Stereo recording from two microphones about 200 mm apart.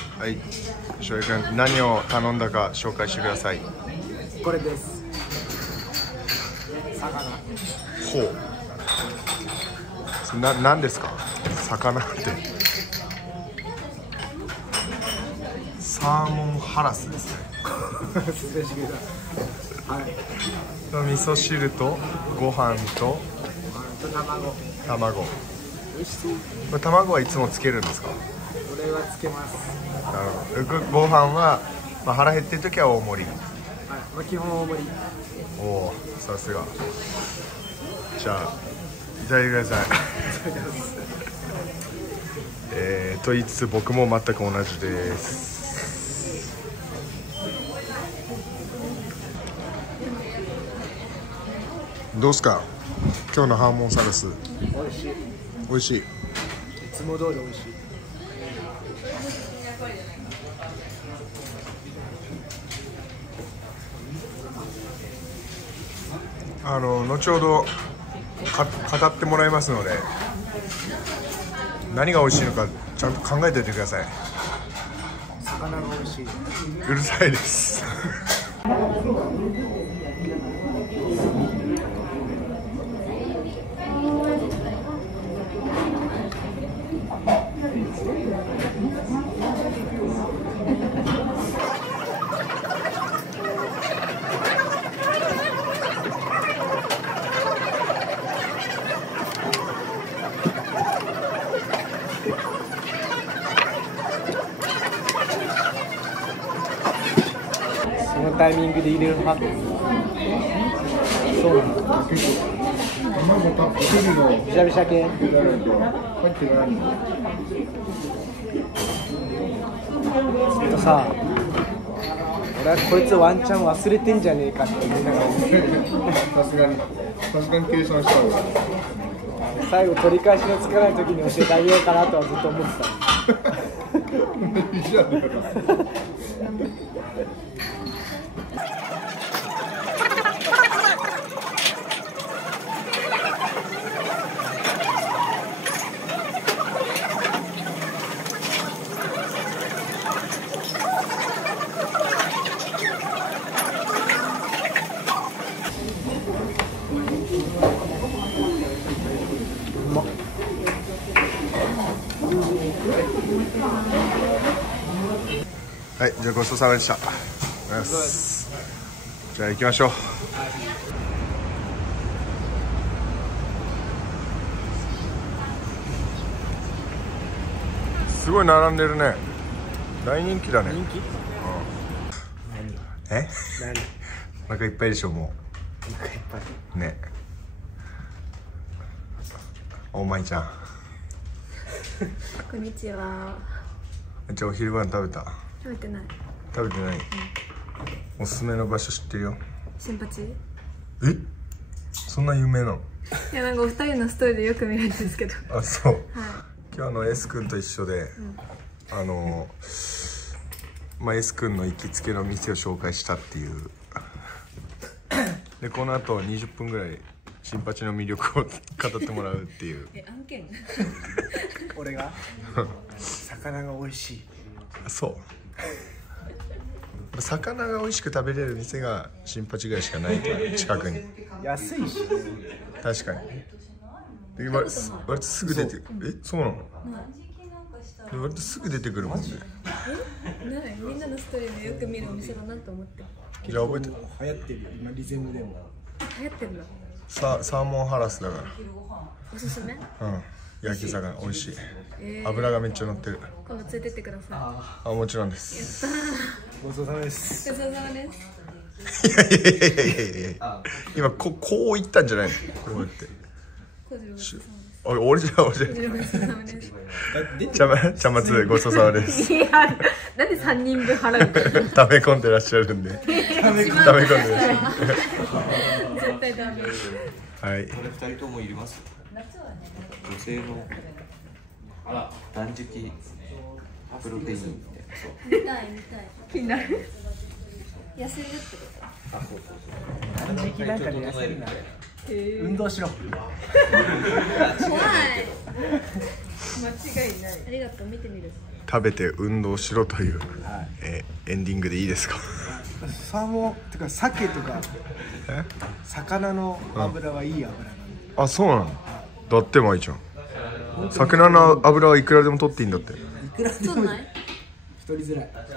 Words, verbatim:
はい、翔平君、何を頼んだか紹介してください。これです。魚。ほう。な、なんですか。魚って。サーモンハラスですね。はい。味噌汁とご飯と卵。卵。美味しそう。これ卵はいつもつけるんですか。これはつけます。なるほど。ご飯は、まあ、腹減ってる時は大盛り。はい、まあ、基本大盛り。おお、さすが。じゃあ、いただいてください。えーと言いつつ、僕も全く同じです。どうすか、今日のハーモンサラス。美味しい。美味しい。いつも通り美味しい。あの後ほどか語ってもらいますので、何が美味しいのかちゃんと考えておいてください。魚が美味しい。うるさいです。そのタイミングで入れる派です。そうなんだ。今もたっぷりのびしゃびしゃ系入ってないの。ずっとさ、俺はこいつワンチャン忘れてんじゃねえかって思いながらさすがにさすがに計算した方が最後取り返しのつかない時に教えてあげようかなとはずっと思ってた。いいじゃねえか。はい、じゃあごちそうさまでした。 じゃあ行きましょう。すごい並んでるね。大人気だね。人気？うん、え？お腹いっぱいでしょもう。お腹いっぱい。ね。おまいちゃん。こんにちは。じゃあお昼ご飯食べた？食べてない。食べてない。うん、おすすめの場所知ってるよ。新八？え？そんな有名なの？いやなんかお二人のストーリーでよく見るんですけど。あ、そう。はい。今日の S 君と一緒で、うん、あのまあ S 君の行きつけの店を紹介したっていう。でこの後にじゅっぷんぐらい新八の魅力を語ってもらうっていう。え、案件？俺が魚が美味しい。そう。魚が美味しく食べれる店が新八ぐらいしかないから近くに。安いし。確かに。で割とすぐ出てくる。え、そうなの？割とすぐ出てくるもんね。え？ない。みんなのストーリーでよく見るお店だなと思って。じゃあ覚えてる。流行ってるよ。今リゼムでも。流行ってるの？ササーモンハラスだから。おすすめ？うん。焼き魚美味しい。えー、油がめっちゃ乗ってる。今度連れてってください。ああ、もちろんです。やったー。ごちそうさまです。ごちそうさまです。いやいやいやいやいやいや。今ここう言ったんじゃないの？こうやって。あ、俺じゃ俺じゃ。ちゃまちゃまつごちそうさまです。いや、なんで三人分払う？溜め込んでらっしゃるんで。溜め込んでらっしゃる。絶対ダメ。はい。これ二人ともいります？女性の断食プロテインみたいな。見たい見たい。気になる。痩せるってこと？あ、そうそうそう。断食なんかで痩せるな。運動しろ。怖い。間違いない。ありがとう、見てみる。食べて運動しろという、はい、えー、エンディングでいいですか？サーモンってか鮭とか魚の油はいい油なんで。あ、そうなの？だってまいちゃん。魚の油はいくらでも取っていいんだって。いくらでも取りづらい。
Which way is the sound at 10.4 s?
15° left (ahead or behind).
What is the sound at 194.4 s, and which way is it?
Speech, 15° left (ahead or behind).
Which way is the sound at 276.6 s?
5° left (ahead or behind).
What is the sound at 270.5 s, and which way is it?
A man's voice, 5° left (ahead or behind).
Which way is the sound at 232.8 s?
Centre (ahead or behind).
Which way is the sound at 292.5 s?
5° left (ahead or behind).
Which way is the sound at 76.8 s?
10° left (ahead or behind).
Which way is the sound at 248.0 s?
Centre (ahead or behind).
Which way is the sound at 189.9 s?
20° left (ahead or behind).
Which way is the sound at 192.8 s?
10° left (ahead or behind).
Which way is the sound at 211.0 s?
15° left (ahead or behind).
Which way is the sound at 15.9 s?
5° left (ahead or behind).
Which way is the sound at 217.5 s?
10° left (ahead or behind).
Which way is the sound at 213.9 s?
10° left (ahead or behind).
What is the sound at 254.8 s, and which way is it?
Speech, centre (ahead or behind).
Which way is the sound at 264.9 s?
5° left (ahead or behind).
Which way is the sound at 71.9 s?
10° left (ahead or behind).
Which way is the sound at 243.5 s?
5° left (ahead or behind).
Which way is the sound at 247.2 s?
Centre (ahead or behind).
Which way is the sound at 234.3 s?
5° left (ahead or behind).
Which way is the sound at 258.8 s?
Centre (ahead or behind).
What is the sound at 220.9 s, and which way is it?
Speech, centre (ahead or behind).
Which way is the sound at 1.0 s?
5° left (ahead or behind).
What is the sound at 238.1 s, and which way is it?
Speech, centre (ahead or behind).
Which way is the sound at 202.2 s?
5° left (ahead or behind).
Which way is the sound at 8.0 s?
10° left (ahead or behind).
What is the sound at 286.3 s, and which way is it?
Speech, centre (ahead or behind).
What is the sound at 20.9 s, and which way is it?
Speech, 10° left (ahead or behind).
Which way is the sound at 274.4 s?
15° right (ahead or behind).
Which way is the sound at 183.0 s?
10° left (ahead or behind).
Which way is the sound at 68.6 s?
10° left (ahead or behind).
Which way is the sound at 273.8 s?
5° left (ahead or behind).